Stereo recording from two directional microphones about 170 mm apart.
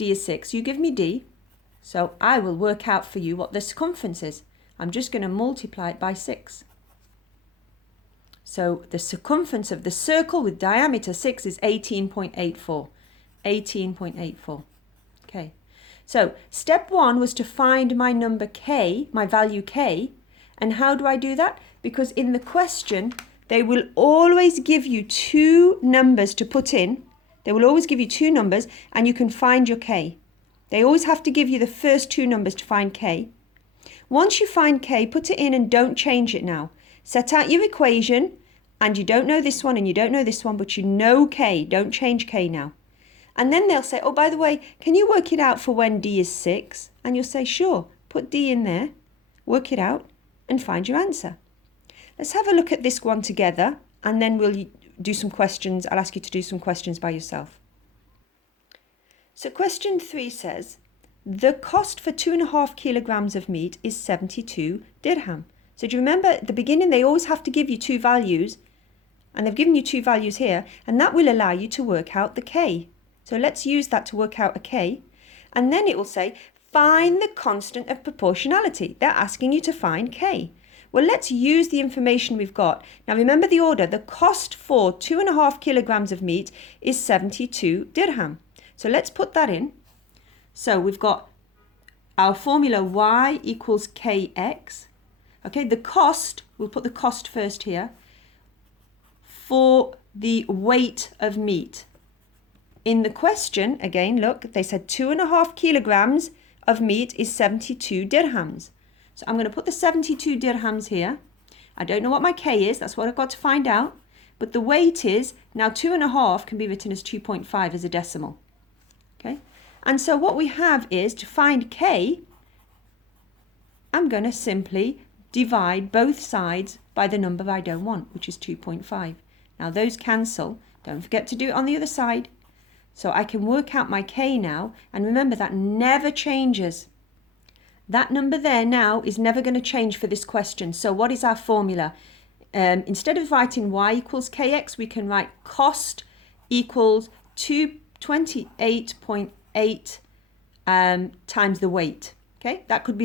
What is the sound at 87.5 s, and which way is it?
Speech, 40° left (ahead or behind).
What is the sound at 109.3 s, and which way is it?
Speech, 35° left (ahead or behind).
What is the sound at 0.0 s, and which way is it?
A woman's voice, 35° left (ahead or behind).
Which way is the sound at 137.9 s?
35° left (ahead or behind).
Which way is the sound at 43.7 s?
35° left (ahead or behind).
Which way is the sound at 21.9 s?
30° left (ahead or behind).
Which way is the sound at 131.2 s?
35° left (ahead or behind).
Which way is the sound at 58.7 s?
45° left (ahead or behind).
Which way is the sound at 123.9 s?
40° left (ahead or behind).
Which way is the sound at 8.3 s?
35° left (ahead or behind).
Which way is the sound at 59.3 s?
40° left (ahead or behind).